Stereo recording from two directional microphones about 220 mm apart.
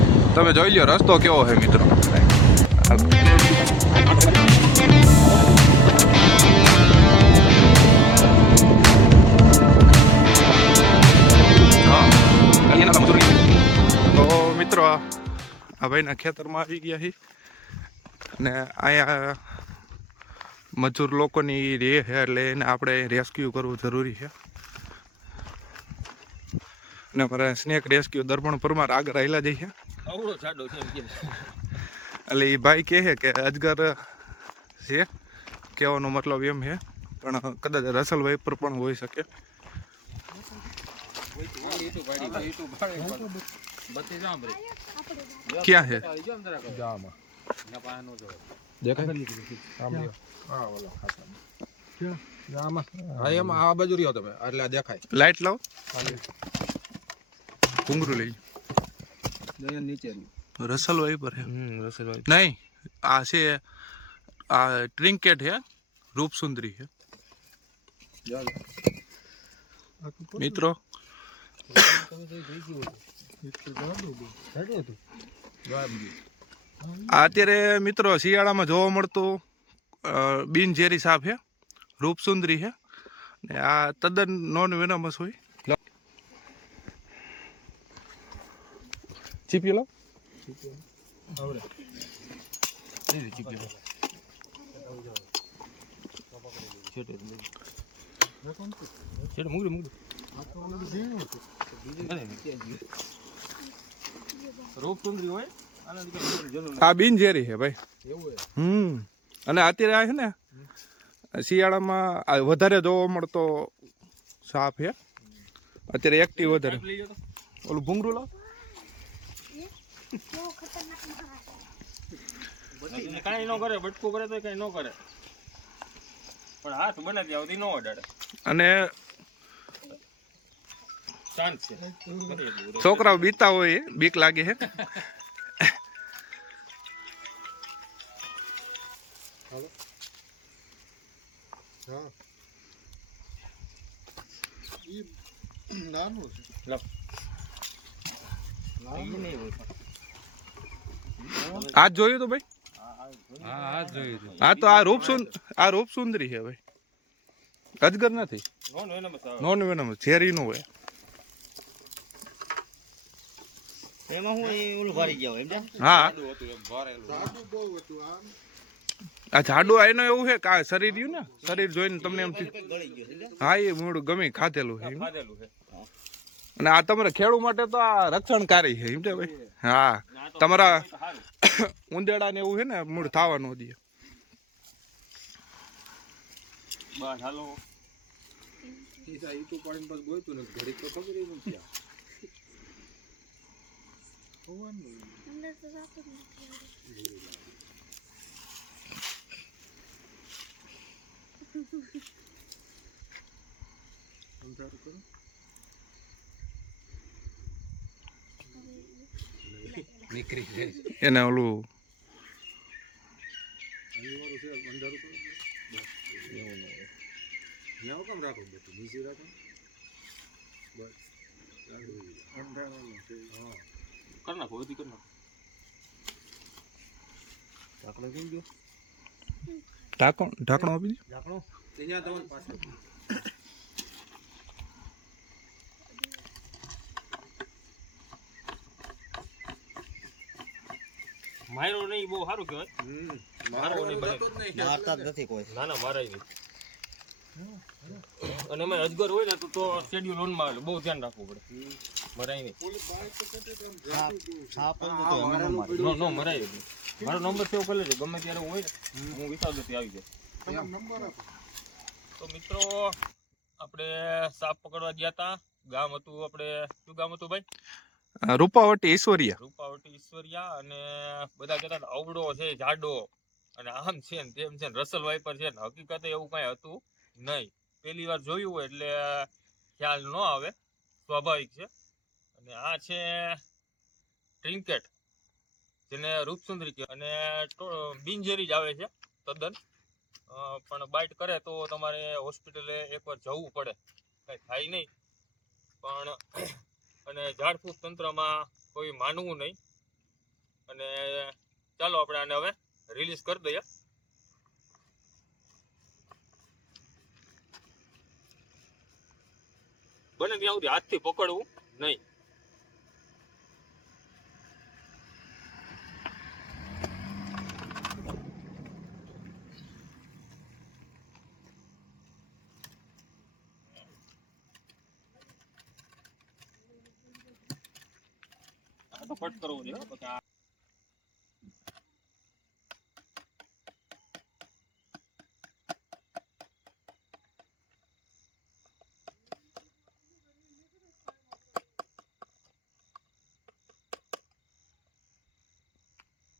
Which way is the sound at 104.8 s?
15° right (ahead or behind).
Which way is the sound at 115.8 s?
15° right (ahead or behind).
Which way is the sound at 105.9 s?
5° right (ahead or behind).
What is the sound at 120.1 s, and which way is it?
Speech, 35° left (ahead or behind).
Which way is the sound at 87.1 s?
10° right (ahead or behind).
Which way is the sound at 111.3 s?
5° right (ahead or behind).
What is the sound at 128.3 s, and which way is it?
Speech, 5° right (ahead or behind).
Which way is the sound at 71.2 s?
10° right (ahead or behind).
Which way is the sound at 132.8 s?
10° right (ahead or behind).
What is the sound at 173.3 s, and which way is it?
Speech, 10° right (ahead or behind).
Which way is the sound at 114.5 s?
10° left (ahead or behind).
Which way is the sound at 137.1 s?
60° right (ahead or behind).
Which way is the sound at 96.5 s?
30° left (ahead or behind).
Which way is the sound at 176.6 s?
10° right (ahead or behind).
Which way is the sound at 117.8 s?
25° right (ahead or behind).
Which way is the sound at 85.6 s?
5° right (ahead or behind).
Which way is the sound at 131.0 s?
50° right (ahead or behind).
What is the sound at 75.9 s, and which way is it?
Speech, 5° right (ahead or behind).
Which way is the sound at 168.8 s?
5° right (ahead or behind).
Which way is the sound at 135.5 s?
10° right (ahead or behind).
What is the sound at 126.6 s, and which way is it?
Speech, 15° right (ahead or behind).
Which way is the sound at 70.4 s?
10° right (ahead or behind).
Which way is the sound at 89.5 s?
15° left (ahead or behind).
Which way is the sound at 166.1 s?
40° right (ahead or behind).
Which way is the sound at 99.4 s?
35° left (ahead or behind).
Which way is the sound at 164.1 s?
40° right (ahead or behind).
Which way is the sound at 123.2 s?
30° right (ahead or behind).